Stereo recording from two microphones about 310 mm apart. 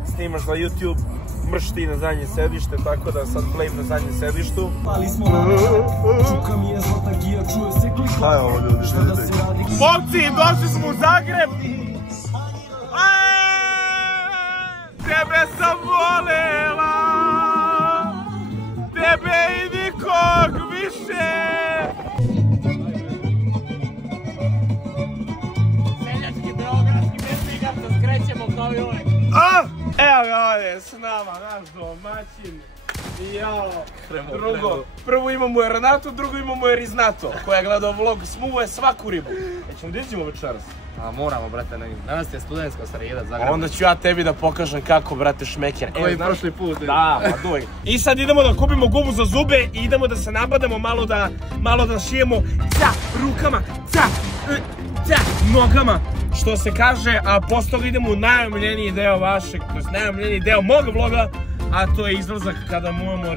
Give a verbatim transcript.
Snimaš za YouTube, mrš ti na zadnje sedište, tako da sad playim na zadnje sedištu. Kaj je ovo ljudi, šta vidite? Momci, došli smo u Zagreb! Tebe sam volela, tebe i nikog više. Seljački, beogradski, bez igarca, skrećemo kao i uvek. Evo ga ovdje s nama, naš domaćin. Jao, drugo, prvo imamo je Renato, drugo imamo je Riznato, koja je gledao vlog, smuvuje svaku ribu. E ćemo gdje ćemo večeras? A moramo, brate, danas je studentska sreda, Zagreb. Onda ću ja tebi da pokažem kako, brate, šmeker. Koji prošli put. Da, pa duj. I sad idemo da kupimo gumu za zube i idemo da se nabadamo, malo da, malo da šijemo ca rukama, ca, ca nogama. Što se kaže, a posle toga idemo u najomiljeniji deo vašeg, to je najomiljeniji deo mog vloga, a to je izlazak kada muvamo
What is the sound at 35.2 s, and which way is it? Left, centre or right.
A man's voice, centre.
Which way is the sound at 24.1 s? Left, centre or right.
Centre.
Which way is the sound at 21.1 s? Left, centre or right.
Centre.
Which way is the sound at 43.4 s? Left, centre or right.
Centre.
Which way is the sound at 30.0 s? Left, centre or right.
Centre.